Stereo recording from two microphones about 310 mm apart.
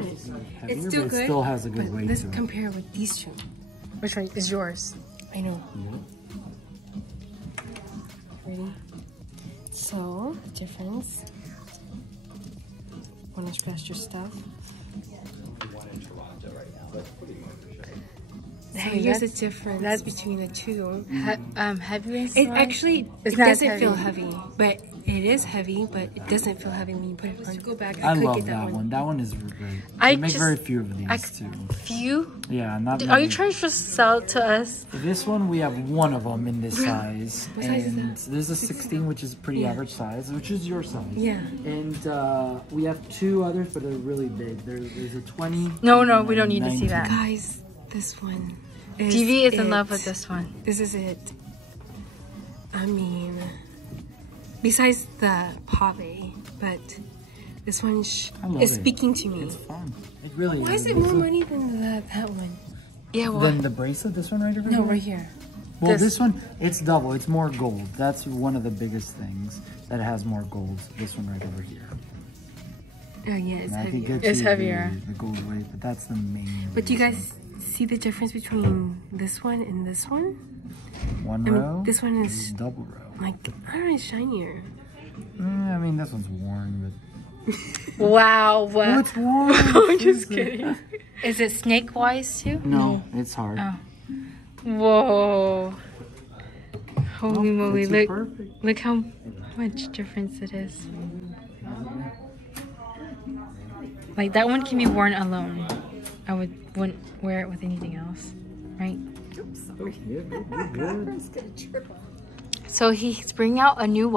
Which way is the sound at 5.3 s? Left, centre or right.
Right.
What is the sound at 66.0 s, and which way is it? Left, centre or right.
Speech, centre.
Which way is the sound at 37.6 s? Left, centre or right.
Right.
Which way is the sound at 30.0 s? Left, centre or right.
Centre.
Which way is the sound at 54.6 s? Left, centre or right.
Right.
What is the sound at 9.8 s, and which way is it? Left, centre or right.
A woman's voice, centre.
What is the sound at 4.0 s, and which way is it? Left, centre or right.
A woman's voice, centre.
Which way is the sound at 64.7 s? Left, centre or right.
Right.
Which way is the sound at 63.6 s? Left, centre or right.
Centre.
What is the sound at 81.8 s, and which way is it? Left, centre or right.
Speech, right.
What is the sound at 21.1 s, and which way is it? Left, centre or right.
Speech, centre.